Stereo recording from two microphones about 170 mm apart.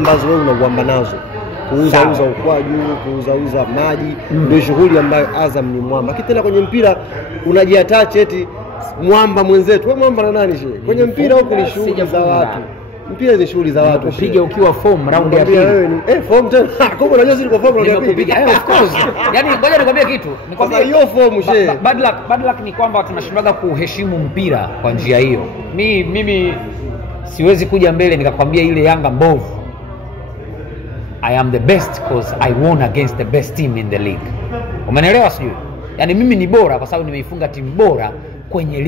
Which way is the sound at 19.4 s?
55° left (ahead or behind).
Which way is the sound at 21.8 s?
45° left (ahead or behind).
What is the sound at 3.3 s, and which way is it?
A man's voice, 65° left (ahead or behind).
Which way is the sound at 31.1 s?
55° left (ahead or behind).